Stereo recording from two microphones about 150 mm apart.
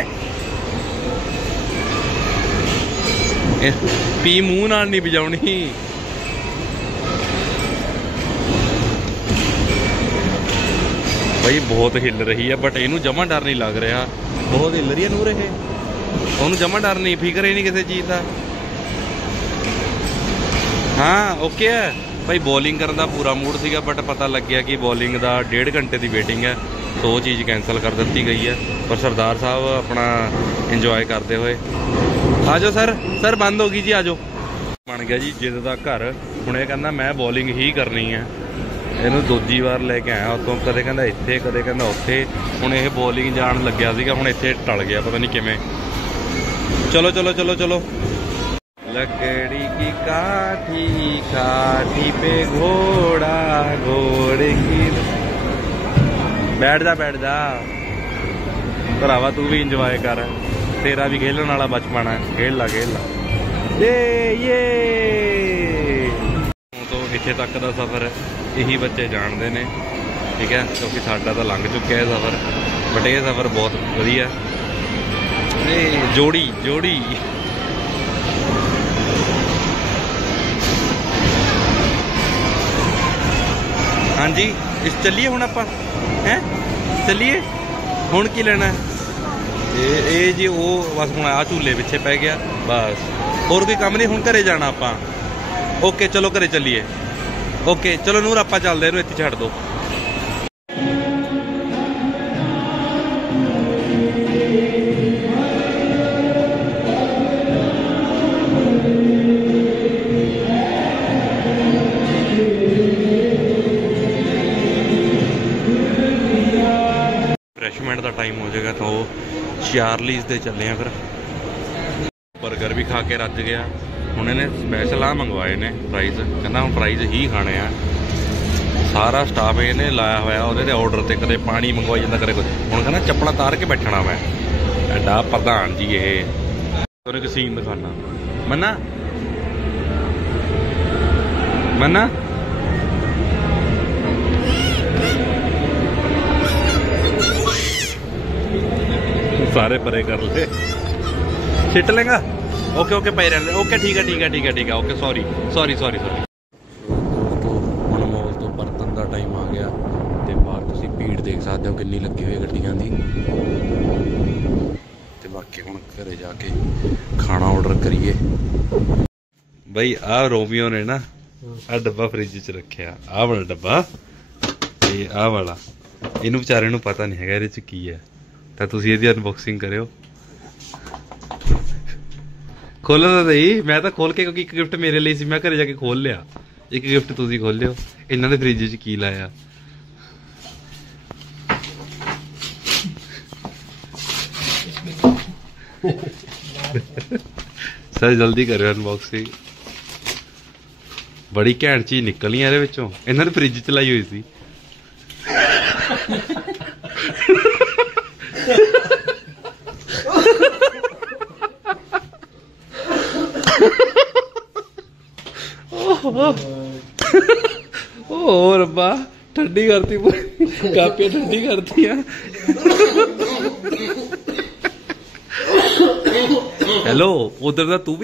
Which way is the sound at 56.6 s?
15° left (ahead or behind).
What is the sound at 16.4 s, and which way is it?
Speech, 5° right (ahead or behind).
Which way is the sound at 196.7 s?
5° left (ahead or behind).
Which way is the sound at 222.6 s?
5° left (ahead or behind).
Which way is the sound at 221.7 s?
15° left (ahead or behind).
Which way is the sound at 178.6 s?
5° left (ahead or behind).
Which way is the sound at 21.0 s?
Centre (ahead or behind).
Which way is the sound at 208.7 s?
30° left (ahead or behind).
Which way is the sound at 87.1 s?
Centre (ahead or behind).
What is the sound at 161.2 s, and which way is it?
Speech, 35° right (ahead or behind).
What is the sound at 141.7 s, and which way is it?
A man's voice, centre (ahead or behind).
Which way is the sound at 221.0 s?
35° left (ahead or behind).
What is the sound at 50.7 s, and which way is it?
Speech, 30° left (ahead or behind).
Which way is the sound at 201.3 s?
10° left (ahead or behind).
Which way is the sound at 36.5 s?
5° left (ahead or behind).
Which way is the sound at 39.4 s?
10° left (ahead or behind).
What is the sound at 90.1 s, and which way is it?
Speech, centre (ahead or behind).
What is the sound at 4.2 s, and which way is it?
Speech, 5° left (ahead or behind).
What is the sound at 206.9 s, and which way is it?
Laughter, 5° left (ahead or behind).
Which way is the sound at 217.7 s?
20° left (ahead or behind).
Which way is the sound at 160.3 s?
5° left (ahead or behind).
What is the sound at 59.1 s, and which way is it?
Speech, centre (ahead or behind).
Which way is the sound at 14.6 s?
25° right (ahead or behind).